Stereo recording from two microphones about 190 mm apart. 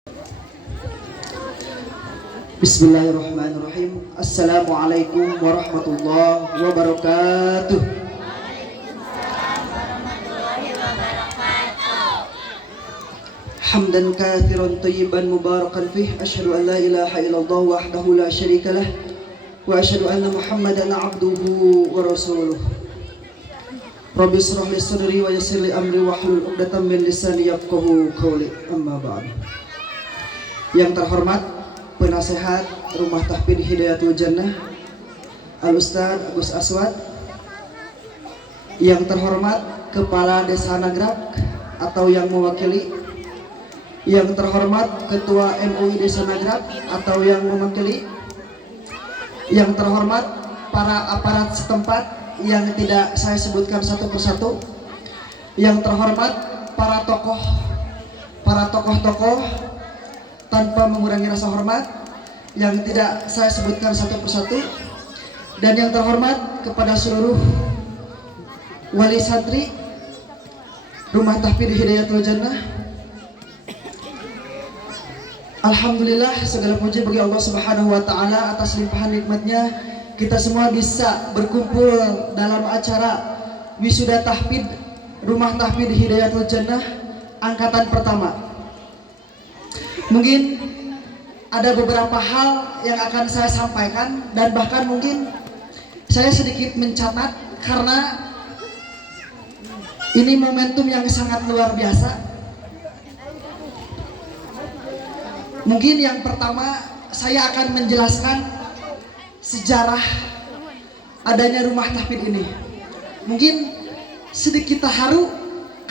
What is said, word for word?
Bismillahirrahmanirrahim. Assalamualaikum warahmatullahi wabarakatuh. Hamdan katsiran thayyiban mubarakan fih. Asyhadu an la ilaha illallah wahdahu la syarika lah wa asyhadu anna Muhammadan abduhu wa rasuluh. Rabbi ishrah li sadri wa yassir li amri wahlul 'uqdatam min lisani yafqahu qawli. Amma ba'd. Yang terhormat penasehat Rumah Tahfidz Hidayatul Jannah Al-Ustaz Agus Aswad, yang terhormat Kepala Desa Nagrak atau yang mewakili, yang terhormat Ketua M U I Desa Nagrak atau yang mewakili, yang terhormat para aparat setempat yang tidak saya sebutkan satu persatu, yang terhormat para tokoh, para tokoh-tokoh tanpa mengurangi rasa hormat yang tidak saya sebutkan satu persatu, dan yang terhormat kepada seluruh wali santri Rumah Tahfidz Hidayatul Jannah. Alhamdulillah, segala puji bagi Allah Subhanahu wa taala atas limpahan nikmatnya kita semua bisa berkumpul dalam acara wisuda tahfidz Rumah Tahfidz Hidayatul Jannah angkatan pertama. Mungkin ada beberapa hal yang akan saya sampaikan, dan bahkan mungkin saya sedikit mencatat karena ini momentum yang sangat luar biasa. Mungkin yang pertama saya akan menjelaskan sejarah adanya Rumah Tahfidz ini. Mungkin sedikit terharu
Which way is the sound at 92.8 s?
20° left (ahead or behind).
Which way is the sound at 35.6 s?
20° left (ahead or behind).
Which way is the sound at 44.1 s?
20° left (ahead or behind).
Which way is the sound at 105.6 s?
20° left (ahead or behind).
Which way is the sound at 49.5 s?
20° left (ahead or behind).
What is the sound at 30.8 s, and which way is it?
A man's voice, 20° left (ahead or behind).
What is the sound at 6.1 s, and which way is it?
Speech, 20° left (ahead or behind).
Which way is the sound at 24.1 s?
20° left (ahead or behind).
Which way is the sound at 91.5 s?
20° left (ahead or behind).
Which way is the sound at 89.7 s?
20° left (ahead or behind).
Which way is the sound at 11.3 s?
60° right (ahead or behind).